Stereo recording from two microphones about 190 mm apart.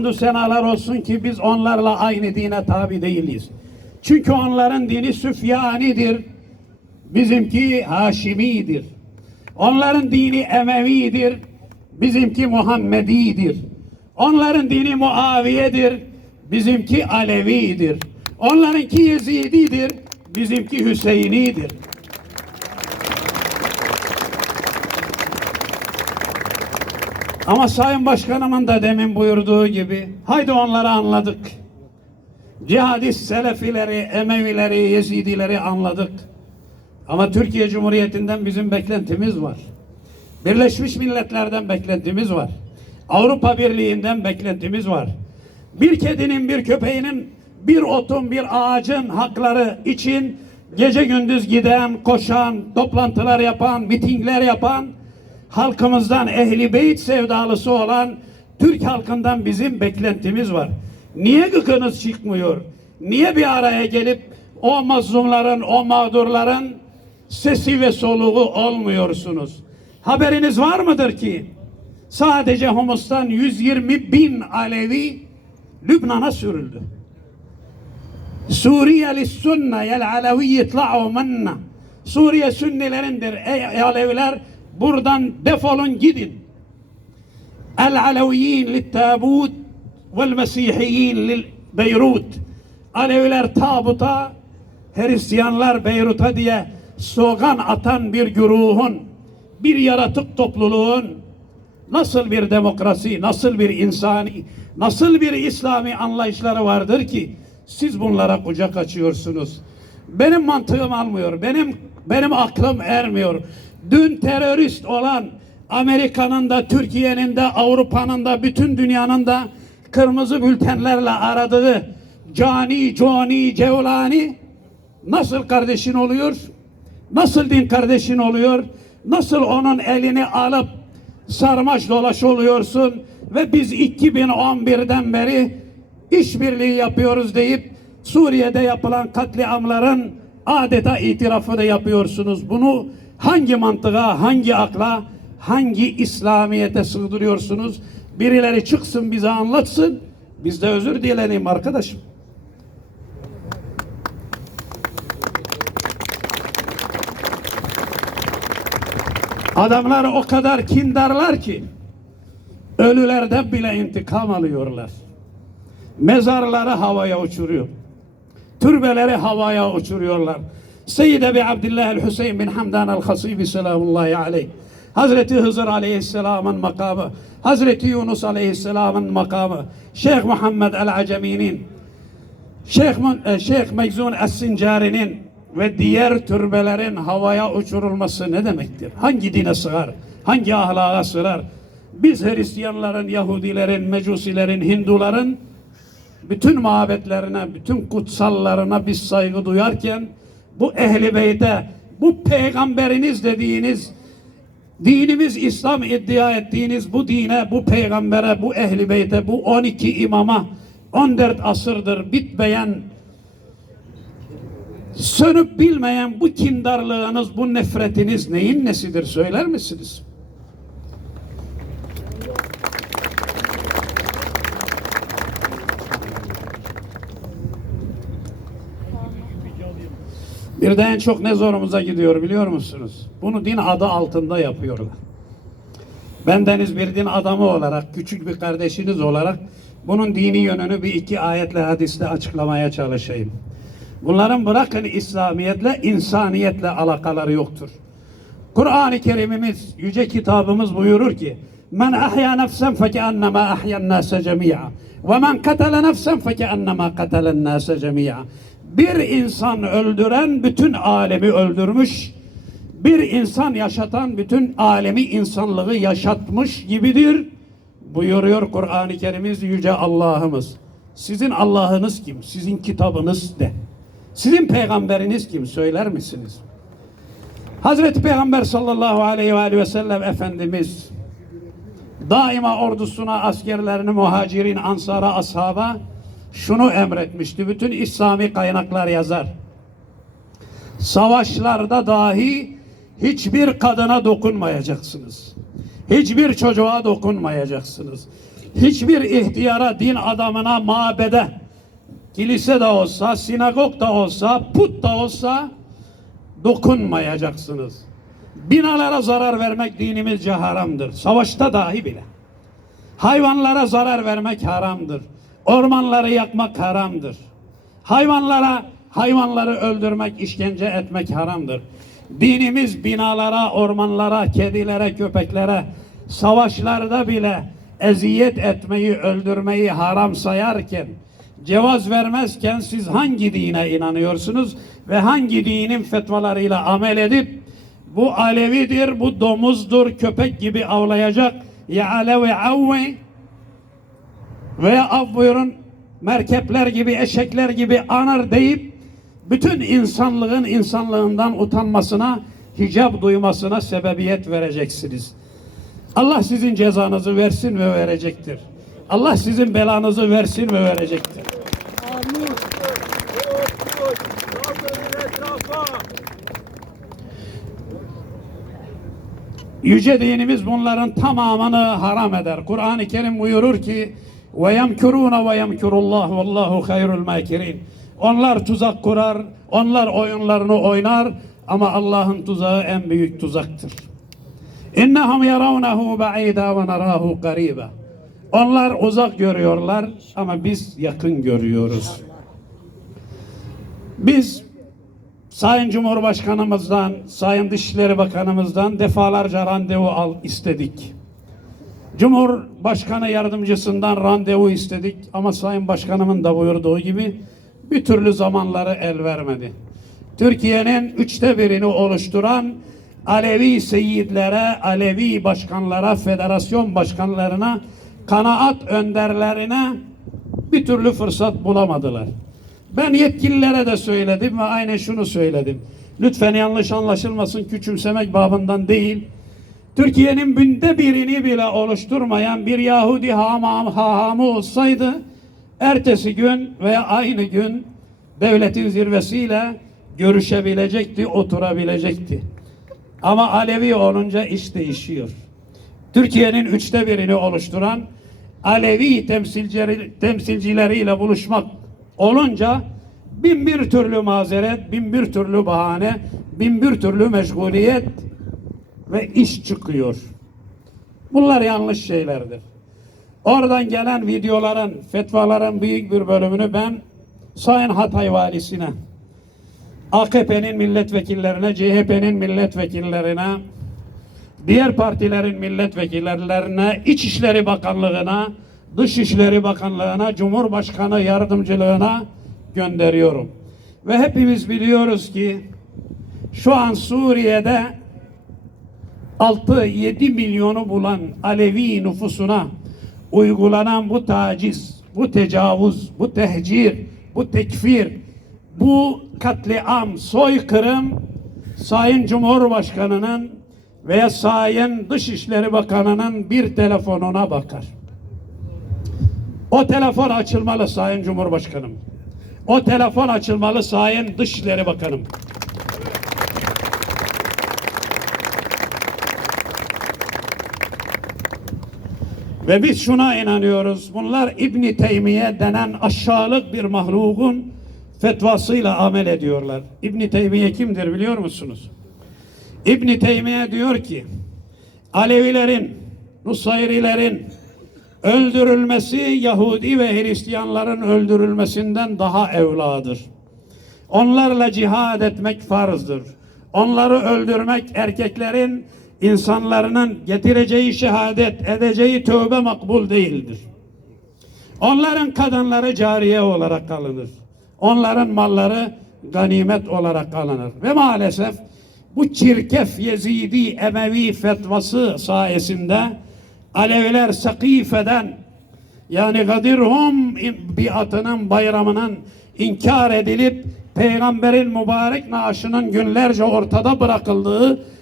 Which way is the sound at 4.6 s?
10° right (ahead or behind).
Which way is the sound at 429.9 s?
15° right (ahead or behind).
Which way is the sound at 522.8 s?
20° right (ahead or behind).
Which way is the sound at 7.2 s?
15° right (ahead or behind).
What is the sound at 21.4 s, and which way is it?
Speech, 30° left (ahead or behind).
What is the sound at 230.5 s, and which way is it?
A man's voice, 25° right (ahead or behind).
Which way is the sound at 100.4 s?
25° right (ahead or behind).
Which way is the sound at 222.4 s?
60° right (ahead or behind).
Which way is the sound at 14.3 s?
20° right (ahead or behind).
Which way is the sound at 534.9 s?
20° right (ahead or behind).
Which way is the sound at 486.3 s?
20° right (ahead or behind).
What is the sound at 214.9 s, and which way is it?
A man's voice, 20° right (ahead or behind).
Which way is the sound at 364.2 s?
45° left (ahead or behind).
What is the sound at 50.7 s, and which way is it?
A man's voice, 15° right (ahead or behind).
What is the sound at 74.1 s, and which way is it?
A man's voice, 20° right (ahead or behind).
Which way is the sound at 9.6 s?
20° right (ahead or behind).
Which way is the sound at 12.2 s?
15° right (ahead or behind).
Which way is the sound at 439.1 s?
20° right (ahead or behind).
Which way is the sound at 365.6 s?
35° left (ahead or behind).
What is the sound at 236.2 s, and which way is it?
A man's voice, 20° right (ahead or behind).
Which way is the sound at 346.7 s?
25° right (ahead or behind).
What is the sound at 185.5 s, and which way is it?
A man's voice, 20° right (ahead or behind).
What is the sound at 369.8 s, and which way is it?
Speech, 20° right (ahead or behind).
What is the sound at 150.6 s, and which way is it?
A man's voice, 20° right (ahead or behind).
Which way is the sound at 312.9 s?
20° right (ahead or behind).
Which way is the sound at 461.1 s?
20° right (ahead or behind).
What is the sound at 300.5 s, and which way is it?
A man's voice, 20° right (ahead or behind).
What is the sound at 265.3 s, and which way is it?
A man's voice, 20° right (ahead or behind).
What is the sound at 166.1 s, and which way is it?
A man's voice, 20° right (ahead or behind).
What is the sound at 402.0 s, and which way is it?
A man's voice, 15° right (ahead or behind).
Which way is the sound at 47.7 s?
15° right (ahead or behind).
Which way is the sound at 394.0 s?
20° right (ahead or behind).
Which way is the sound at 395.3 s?
20° right (ahead or behind).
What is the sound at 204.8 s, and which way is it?
A man's voice, 20° right (ahead or behind).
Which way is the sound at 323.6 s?
20° right (ahead or behind).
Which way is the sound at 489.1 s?
15° right (ahead or behind).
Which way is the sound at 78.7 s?
15° right (ahead or behind).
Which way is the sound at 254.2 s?
20° right (ahead or behind).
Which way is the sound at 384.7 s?
20° right (ahead or behind).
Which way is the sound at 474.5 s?
20° right (ahead or behind).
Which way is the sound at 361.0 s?
40° left (ahead or behind).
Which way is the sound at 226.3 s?
50° right (ahead or behind).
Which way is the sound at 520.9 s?
40° left (ahead or behind).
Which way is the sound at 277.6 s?
20° right (ahead or behind).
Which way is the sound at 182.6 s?
20° right (ahead or behind).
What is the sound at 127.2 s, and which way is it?
A man's voice, 15° right (ahead or behind).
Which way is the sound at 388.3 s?
15° right (ahead or behind).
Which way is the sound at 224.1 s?
35° left (ahead or behind).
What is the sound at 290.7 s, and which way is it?
A man's voice, 20° right (ahead or behind).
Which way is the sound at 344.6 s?
20° right (ahead or behind).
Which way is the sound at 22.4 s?
30° left (ahead or behind).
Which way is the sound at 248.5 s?
15° right (ahead or behind).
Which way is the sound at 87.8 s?
25° right (ahead or behind).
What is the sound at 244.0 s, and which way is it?
A man's voice, 20° right (ahead or behind).